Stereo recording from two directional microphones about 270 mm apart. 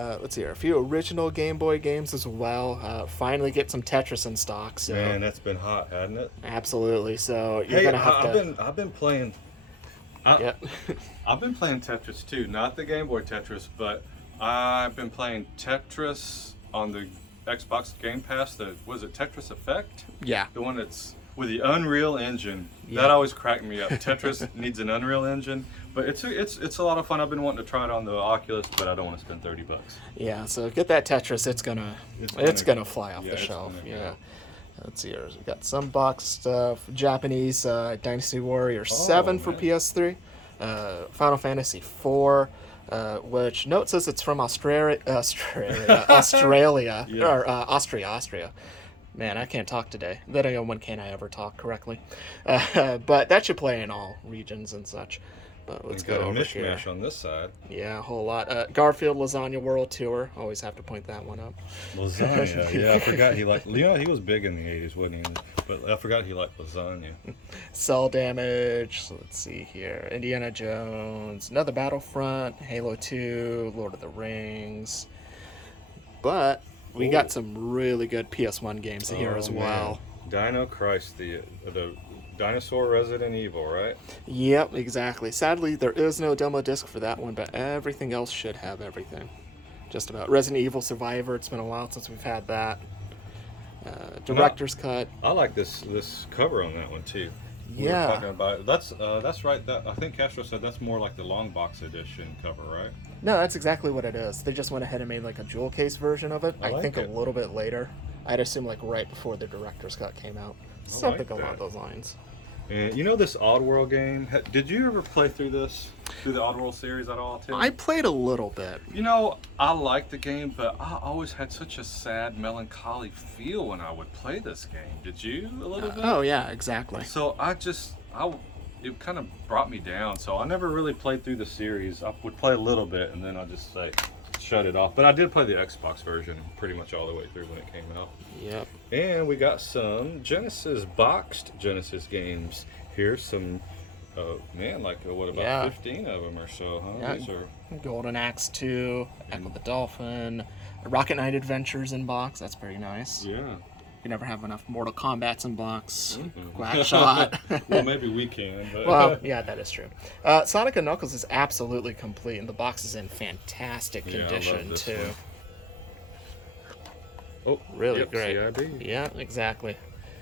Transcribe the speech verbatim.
Uh, let's see here, a few original Game Boy games as well. Uh, finally get some Tetris in stock. So. Man, that's been hot, hasn't it? Absolutely. So you're hey, gonna have I, to. I've been I've been playing. I, yep. I've been playing Tetris too, not the Game Boy Tetris, but I've been playing Tetris on the Xbox Game Pass. The was it Tetris Effect? Yeah. The one that's with the Unreal Engine. Yeah. That always cracked me up. Tetris needs an Unreal Engine. But it's it's it's a lot of fun. I've been wanting to try it on the Oculus, but I don't want to spend thirty bucks. Yeah, so get that Tetris. It's gonna it's gonna, it's gonna fly off yeah, the shelf. Gonna, yeah. yeah. Let's see here. We got some box stuff. Japanese uh, Dynasty Warrior oh, seven for man. P S three. Uh, Final Fantasy four, uh, which note says it's from Australia. Australia. Australia yeah. or uh, Austria. Austria. Man, I can't talk today. Then again, when can I ever talk correctly? Uh, but that should play in all regions and such. But let's go over here. Mishmash on this side. Yeah, a whole lot. Uh, Garfield Lasagna World Tour. Always have to point that one up. Lasagna. Yeah, I forgot he liked. You know, he was big in the eighties, wasn't he? But I forgot he liked lasagna. Cell Damage. Let's see here. Indiana Jones. Another Battlefront. Halo two. Lord of the Rings. But we Ooh. got some really good P S one games oh, here as well. Man. Dino Crisis, the the. Dinosaur Resident Evil, right? Yep, exactly. Sadly, there is no demo disc for that one, but everything else should have everything. Just about. Resident Evil Survivor, it's been a while since we've had that. Uh, Director's no, Cut. I like this this cover on that one, too. We yeah. were talking about, that's, uh, that's right. That, I think Castro said that's more like the long box edition cover, right? No, that's exactly what it is. They just went ahead and made like a jewel case version of it. I, I like think it. a little bit later. I'd assume like right before the Director's Cut came out. I Something like along those lines. And you know this Oddworld game? Did you ever play through this, through the Oddworld series at all, too? I played a little bit. You know, I liked the game, but I always had such a sad, melancholy feel when I would play this game. Did you, a little uh, bit? Oh, yeah, exactly. So I just, I, it kind of brought me down. So I never really played through the series. I would play a little bit, and then I'd just say, shut it off. But I did play the Xbox version pretty much all the way through when it came out. Yep. And we got some Genesis, boxed Genesis games. Here's some, uh, man, like uh, what about yeah. fifteen of them or so, huh? Yeah. These are... Golden Axe two, Echo the Dolphin, Rocket Knight Adventures in box. That's pretty nice. Yeah. You never have enough Mortal Kombat's in box. Mm-hmm. Quackshot. Well, maybe we can. But... Well, yeah, that is true. Uh, Sonic and Knuckles is absolutely complete, and the box is in fantastic condition, yeah, I love this too. One. Oh, really yep, great. C I B. Yeah, exactly.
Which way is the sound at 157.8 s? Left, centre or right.
Left.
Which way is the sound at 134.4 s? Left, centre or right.
Left.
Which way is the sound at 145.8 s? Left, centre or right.
Left.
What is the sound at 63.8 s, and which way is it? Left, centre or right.
Speech, left.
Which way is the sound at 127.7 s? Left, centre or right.
Centre.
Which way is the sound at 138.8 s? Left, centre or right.
Left.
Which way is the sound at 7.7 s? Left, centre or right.
Left.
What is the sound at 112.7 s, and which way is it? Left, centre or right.
Speech, left.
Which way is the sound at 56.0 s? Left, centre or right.
Left.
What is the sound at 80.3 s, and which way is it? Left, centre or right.
Speech, left.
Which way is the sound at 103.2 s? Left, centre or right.
Centre.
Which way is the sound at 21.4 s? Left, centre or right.
Centre.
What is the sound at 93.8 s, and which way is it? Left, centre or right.
Speech, centre.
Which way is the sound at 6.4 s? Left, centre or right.
Centre.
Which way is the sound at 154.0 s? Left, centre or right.
Centre.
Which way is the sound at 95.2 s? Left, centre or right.
Left.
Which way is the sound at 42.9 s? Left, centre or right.
Centre.